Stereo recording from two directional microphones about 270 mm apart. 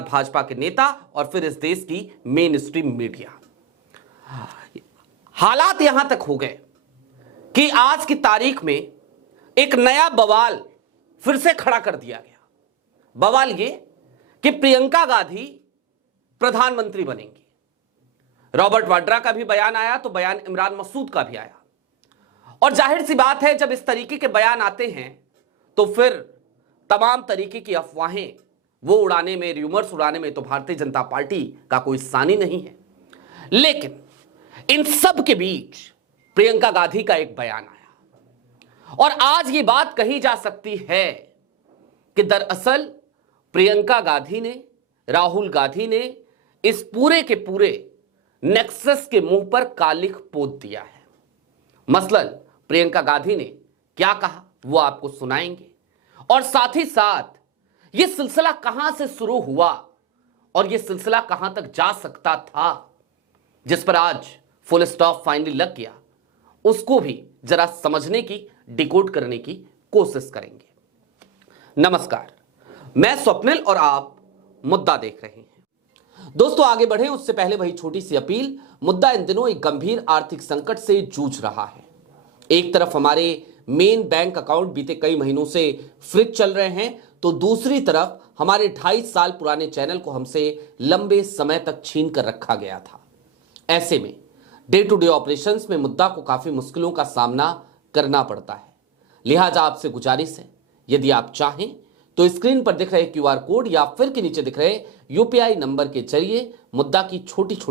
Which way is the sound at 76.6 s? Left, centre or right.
Centre.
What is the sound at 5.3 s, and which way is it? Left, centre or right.
Speech, centre.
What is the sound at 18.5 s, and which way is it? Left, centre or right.
Speech, centre.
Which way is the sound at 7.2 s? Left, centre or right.
Centre.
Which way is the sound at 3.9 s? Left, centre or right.
Centre.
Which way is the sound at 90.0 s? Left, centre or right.
Centre.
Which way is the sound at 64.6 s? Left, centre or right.
Centre.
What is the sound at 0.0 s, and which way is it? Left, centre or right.
Speech, centre.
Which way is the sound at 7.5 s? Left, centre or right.
Centre.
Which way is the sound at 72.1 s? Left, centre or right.
Centre.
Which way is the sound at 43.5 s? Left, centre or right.
Centre.